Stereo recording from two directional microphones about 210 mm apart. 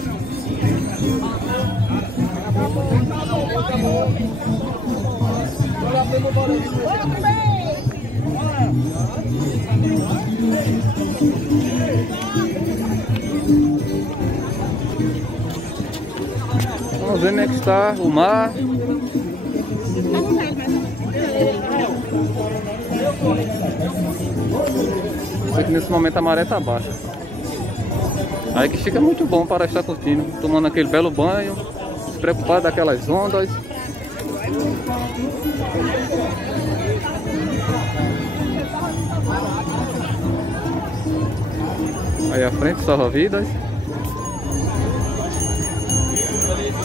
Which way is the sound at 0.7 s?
45° right (ahead or behind).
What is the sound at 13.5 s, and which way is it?
Speech, 55° left (ahead or behind).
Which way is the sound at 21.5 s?
40° left (ahead or behind).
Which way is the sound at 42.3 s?
10° right (ahead or behind).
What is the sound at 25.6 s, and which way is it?
Speech, 15° right (ahead or behind).